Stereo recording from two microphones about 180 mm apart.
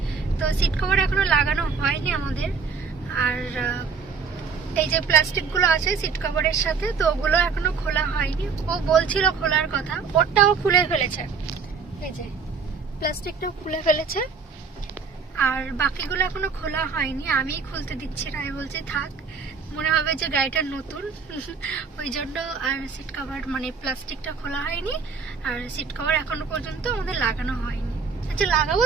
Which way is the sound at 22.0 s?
Centre (ahead or behind).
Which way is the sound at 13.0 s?
55° left (ahead or behind).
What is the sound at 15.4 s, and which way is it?
A woman's voice, 10° left (ahead or behind).